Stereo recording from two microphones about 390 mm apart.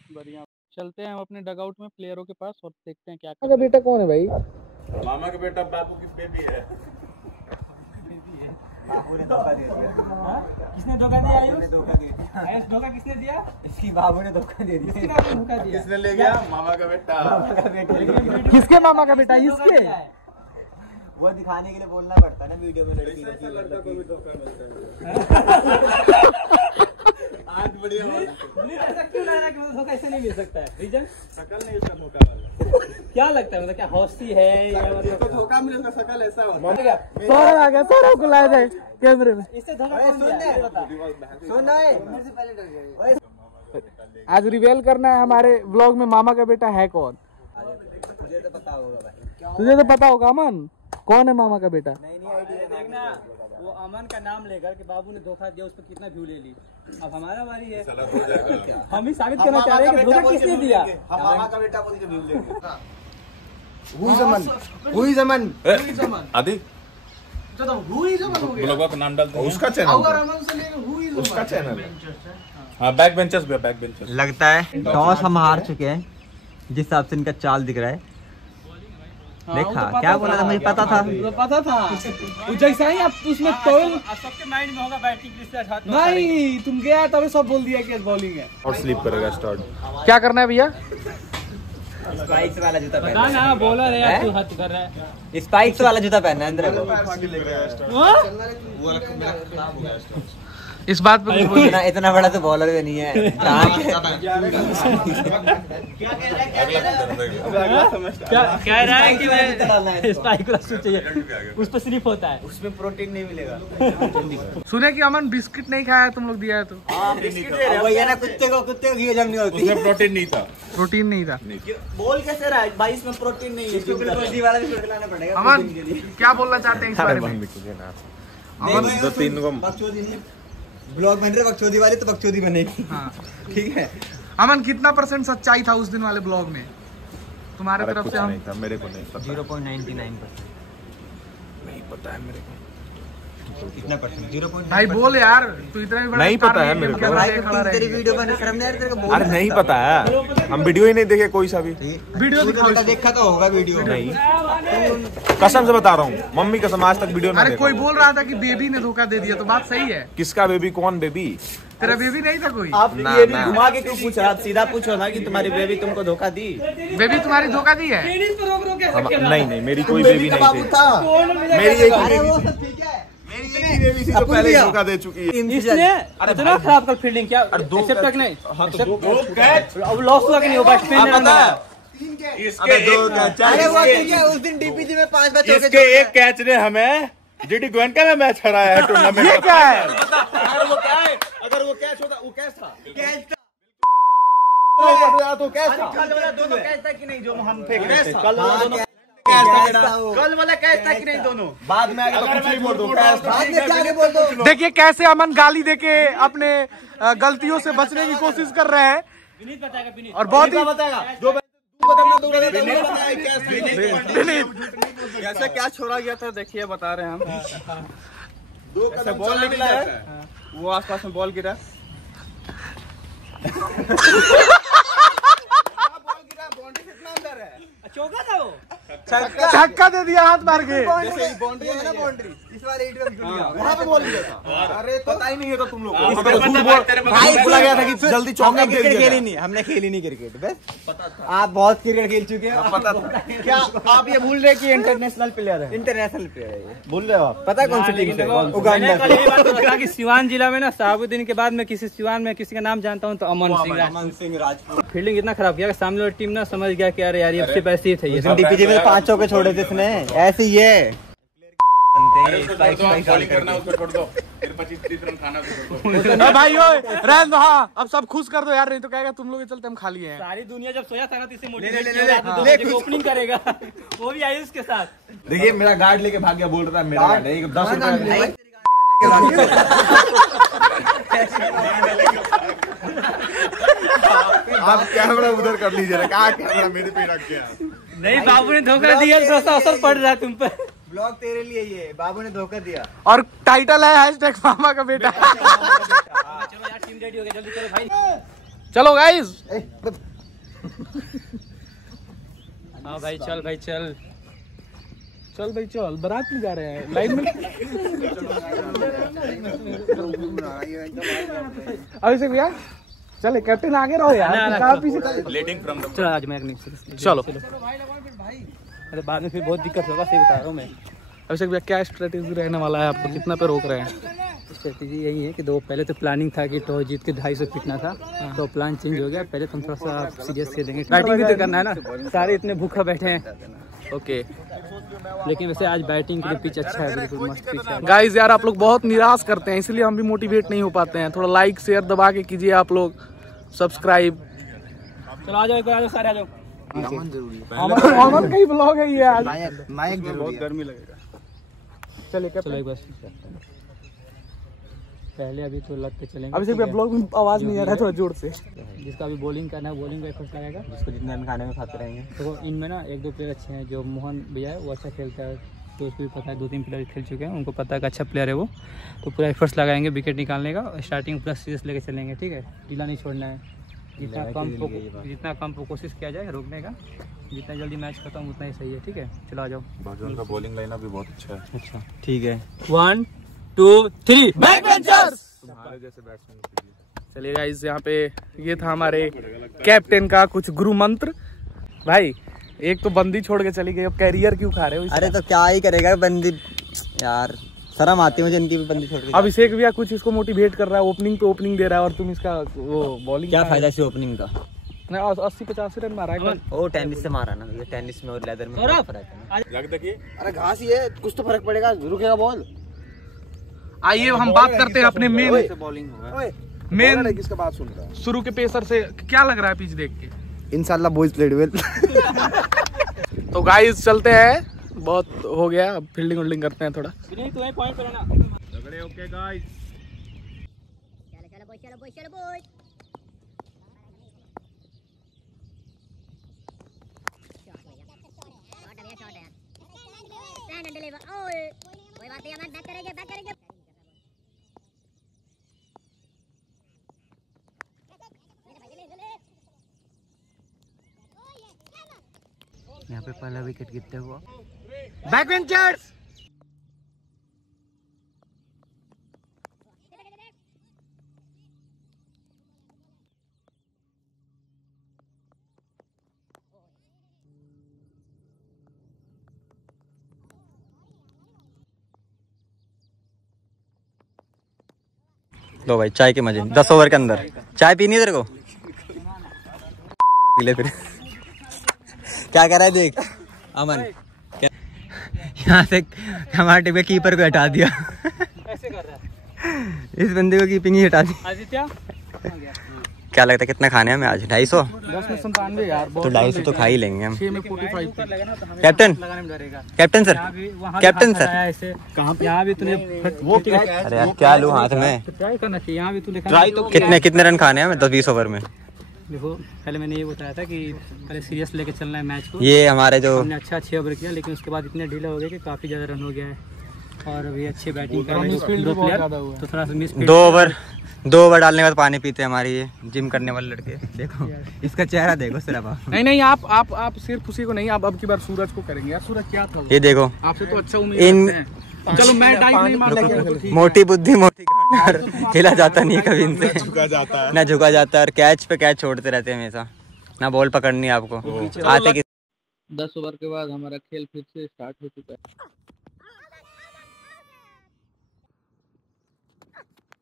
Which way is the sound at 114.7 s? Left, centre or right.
Centre.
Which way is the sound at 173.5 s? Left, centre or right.
Left.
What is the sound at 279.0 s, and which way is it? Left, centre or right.
Speech, centre.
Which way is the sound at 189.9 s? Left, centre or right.
Centre.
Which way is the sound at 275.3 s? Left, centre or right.
Left.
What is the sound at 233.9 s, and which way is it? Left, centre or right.
Speech, centre.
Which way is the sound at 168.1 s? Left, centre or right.
Right.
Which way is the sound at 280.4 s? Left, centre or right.
Centre.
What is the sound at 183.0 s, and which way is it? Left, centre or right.
Speech, centre.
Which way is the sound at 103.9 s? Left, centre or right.
Centre.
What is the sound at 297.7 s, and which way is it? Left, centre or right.
A man's voice, centre.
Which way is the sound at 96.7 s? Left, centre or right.
Centre.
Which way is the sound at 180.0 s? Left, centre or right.
Centre.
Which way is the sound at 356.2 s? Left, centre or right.
Centre.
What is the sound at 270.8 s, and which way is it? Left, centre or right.
A man's voice, right.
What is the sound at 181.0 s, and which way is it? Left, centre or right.
Speech, centre.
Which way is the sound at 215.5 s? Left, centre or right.
Centre.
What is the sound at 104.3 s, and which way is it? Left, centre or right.
A man's voice, centre.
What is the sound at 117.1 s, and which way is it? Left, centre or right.
Speech, centre.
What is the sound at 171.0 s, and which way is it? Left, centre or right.
Speech, right.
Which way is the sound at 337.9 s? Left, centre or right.
Centre.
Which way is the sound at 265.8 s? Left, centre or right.
Right.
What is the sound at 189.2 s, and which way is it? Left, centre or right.
Speech, centre.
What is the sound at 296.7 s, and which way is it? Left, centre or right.
Speech, right.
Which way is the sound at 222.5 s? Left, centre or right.
Centre.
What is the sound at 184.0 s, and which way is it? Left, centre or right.
Speech, centre.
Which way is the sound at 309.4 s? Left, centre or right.
Centre.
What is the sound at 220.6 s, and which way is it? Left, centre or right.
Speech, centre.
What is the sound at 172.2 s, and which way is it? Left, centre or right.
Speech, left.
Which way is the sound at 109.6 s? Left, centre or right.
Centre.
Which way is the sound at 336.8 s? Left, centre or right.
Centre.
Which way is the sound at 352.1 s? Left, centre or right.
Centre.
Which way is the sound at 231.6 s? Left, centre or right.
Centre.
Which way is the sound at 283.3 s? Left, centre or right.
Centre.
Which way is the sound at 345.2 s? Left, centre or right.
Centre.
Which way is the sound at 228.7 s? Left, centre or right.
Centre.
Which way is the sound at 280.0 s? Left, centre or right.
Centre.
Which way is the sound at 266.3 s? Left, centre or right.
Centre.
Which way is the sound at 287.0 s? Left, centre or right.
Left.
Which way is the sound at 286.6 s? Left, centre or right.
Left.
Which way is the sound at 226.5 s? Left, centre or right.
Left.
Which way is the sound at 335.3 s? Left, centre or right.
Centre.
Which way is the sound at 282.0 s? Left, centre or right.
Centre.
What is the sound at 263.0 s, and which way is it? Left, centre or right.
Speech, right.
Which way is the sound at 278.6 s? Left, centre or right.
Centre.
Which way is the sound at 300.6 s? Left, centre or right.
Centre.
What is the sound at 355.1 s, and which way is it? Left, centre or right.
Speech, centre.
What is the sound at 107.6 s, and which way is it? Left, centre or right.
Speech, centre.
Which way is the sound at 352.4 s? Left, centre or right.
Centre.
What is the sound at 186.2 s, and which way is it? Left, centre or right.
Speech, centre.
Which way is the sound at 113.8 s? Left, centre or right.
Centre.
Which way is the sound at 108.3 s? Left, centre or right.
Centre.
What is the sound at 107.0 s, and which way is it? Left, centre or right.
A man's voice, centre.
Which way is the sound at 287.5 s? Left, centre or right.
Right.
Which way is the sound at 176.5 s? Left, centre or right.
Centre.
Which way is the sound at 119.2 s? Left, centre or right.
Centre.